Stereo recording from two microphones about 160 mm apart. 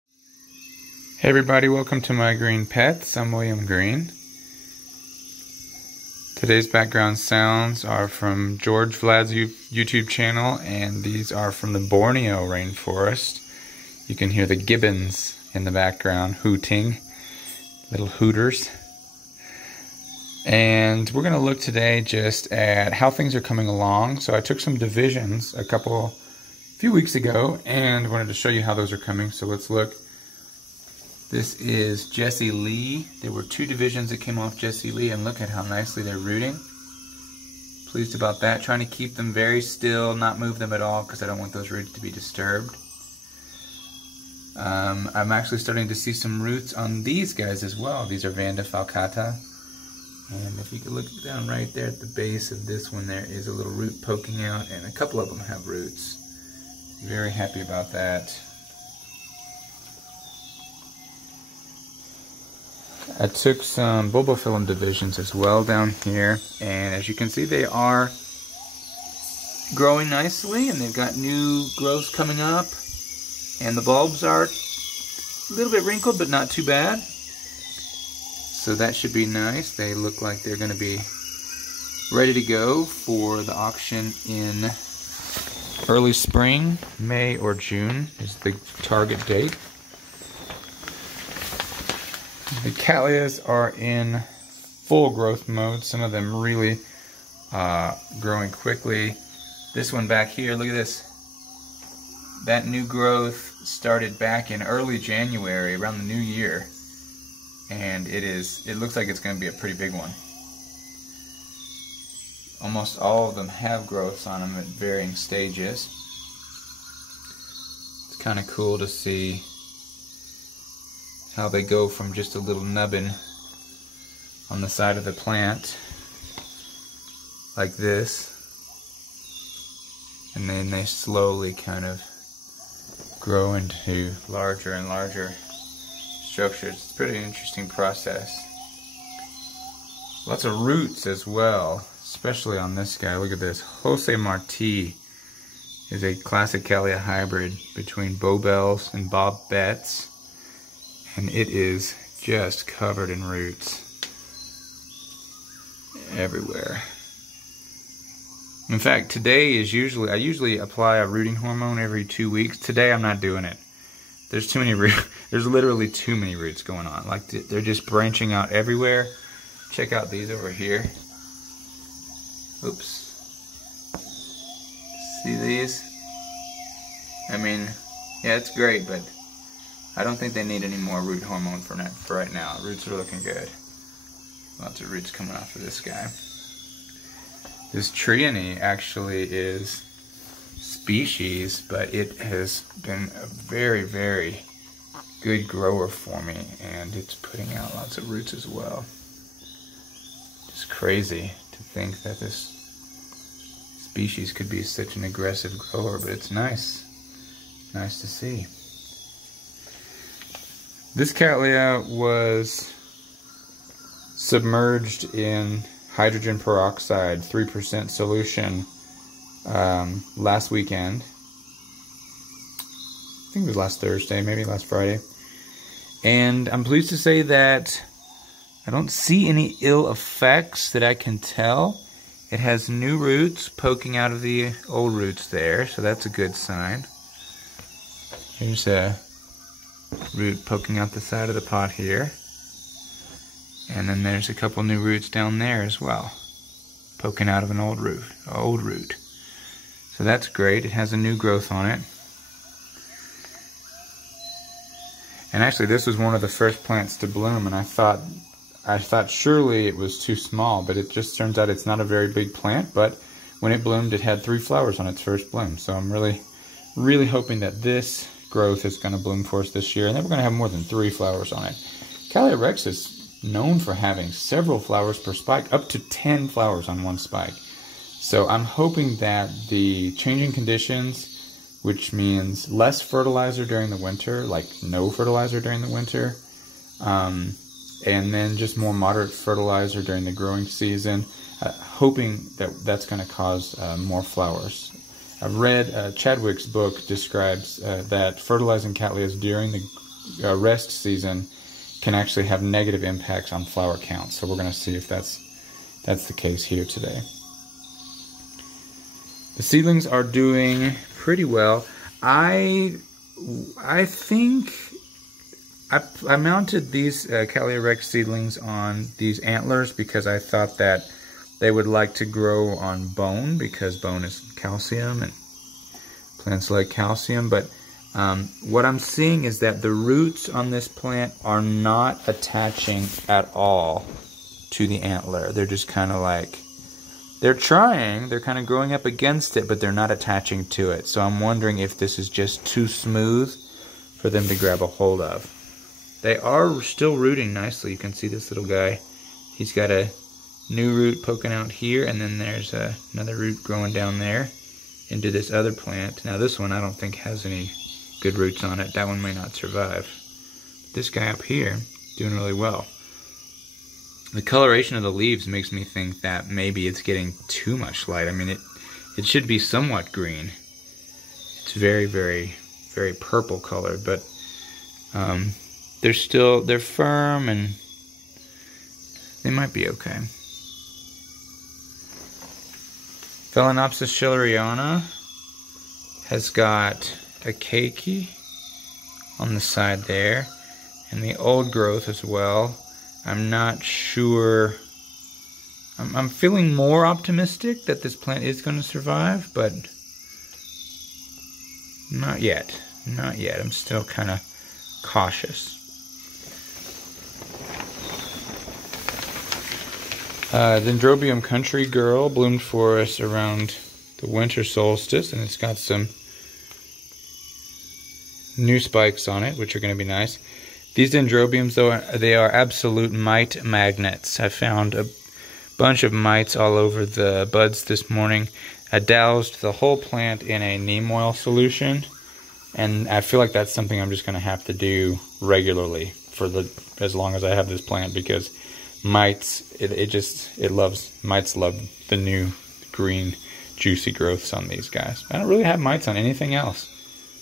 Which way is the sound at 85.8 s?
45° left (ahead or behind).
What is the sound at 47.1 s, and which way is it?
Speech, 20° right (ahead or behind).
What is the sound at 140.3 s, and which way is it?
Speech, 15° left (ahead or behind).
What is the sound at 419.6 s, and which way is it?
Speech, 35° left (ahead or behind).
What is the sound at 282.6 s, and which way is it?
Speech, 20° right (ahead or behind).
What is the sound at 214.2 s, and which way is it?
Speech, 15° right (ahead or behind).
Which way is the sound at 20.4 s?
5° left (ahead or behind).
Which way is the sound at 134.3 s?
15° left (ahead or behind).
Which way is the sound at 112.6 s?
25° left (ahead or behind).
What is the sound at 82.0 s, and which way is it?
Speech, 20° left (ahead or behind).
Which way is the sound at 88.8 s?
35° right (ahead or behind).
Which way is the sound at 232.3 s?
15° right (ahead or behind).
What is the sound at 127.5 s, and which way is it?
Speech, 15° left (ahead or behind).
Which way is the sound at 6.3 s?
10° right (ahead or behind).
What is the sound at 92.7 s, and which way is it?
Speech, 20° right (ahead or behind).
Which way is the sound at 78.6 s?
20° left (ahead or behind).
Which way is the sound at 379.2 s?
15° right (ahead or behind).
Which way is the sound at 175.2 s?
Centre (ahead or behind).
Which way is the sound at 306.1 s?
30° right (ahead or behind).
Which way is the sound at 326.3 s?
25° right (ahead or behind).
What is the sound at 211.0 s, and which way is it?
Speech, 20° right (ahead or behind).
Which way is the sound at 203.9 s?
15° right (ahead or behind).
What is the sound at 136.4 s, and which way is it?
Speech, 5° left (ahead or behind).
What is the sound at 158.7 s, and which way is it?
Speech, centre (ahead or behind).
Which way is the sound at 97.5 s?
Centre (ahead or behind).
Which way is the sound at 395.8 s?
5° right (ahead or behind).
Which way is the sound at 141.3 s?
25° left (ahead or behind).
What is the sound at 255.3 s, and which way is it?
Speech, 15° right (ahead or behind).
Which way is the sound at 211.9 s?
20° right (ahead or behind).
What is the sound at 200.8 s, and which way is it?
Speech, 5° right (ahead or behind).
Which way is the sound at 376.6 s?
5° right (ahead or behind).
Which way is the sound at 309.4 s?
25° right (ahead or behind).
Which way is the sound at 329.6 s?
15° right (ahead or behind).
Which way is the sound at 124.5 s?
30° left (ahead or behind).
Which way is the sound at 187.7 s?
10° right (ahead or behind).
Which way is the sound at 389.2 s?
5° right (ahead or behind).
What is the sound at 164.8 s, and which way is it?
Speech, 10° right (ahead or behind).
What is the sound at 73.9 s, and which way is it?
Speech, 5° left (ahead or behind).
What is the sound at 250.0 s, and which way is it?
Speech, 10° right (ahead or behind).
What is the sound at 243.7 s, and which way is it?
Speech, 10° right (ahead or behind).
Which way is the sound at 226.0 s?
20° right (ahead or behind).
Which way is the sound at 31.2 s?
25° right (ahead or behind).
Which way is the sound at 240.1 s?
15° right (ahead or behind).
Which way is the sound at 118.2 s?
40° left (ahead or behind).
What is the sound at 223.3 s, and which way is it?
Speech, 15° right (ahead or behind).